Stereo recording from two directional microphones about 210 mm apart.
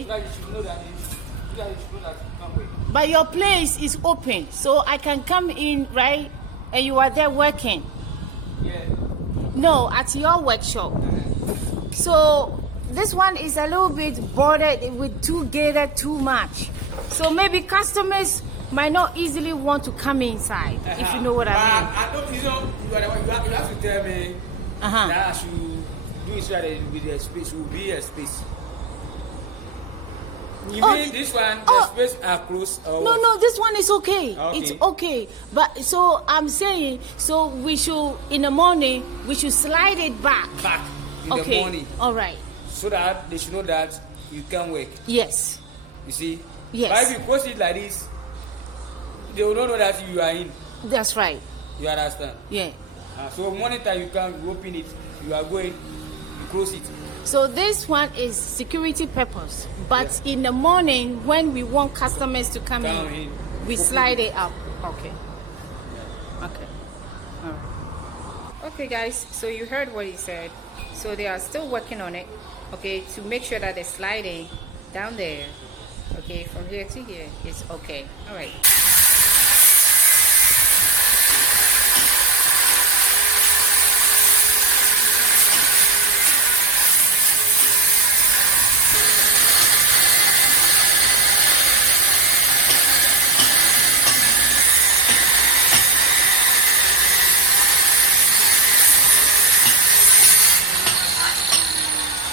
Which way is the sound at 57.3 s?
25° right (ahead or behind).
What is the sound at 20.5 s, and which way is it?
A man's voice, centre (ahead or behind).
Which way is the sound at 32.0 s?
50° right (ahead or behind).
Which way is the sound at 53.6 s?
50° right (ahead or behind).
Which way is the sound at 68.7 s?
Centre (ahead or behind).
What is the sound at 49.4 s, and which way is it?
Speech, 50° right (ahead or behind).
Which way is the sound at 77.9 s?
Centre (ahead or behind).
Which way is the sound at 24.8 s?
25° right (ahead or behind).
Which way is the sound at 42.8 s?
55° right (ahead or behind).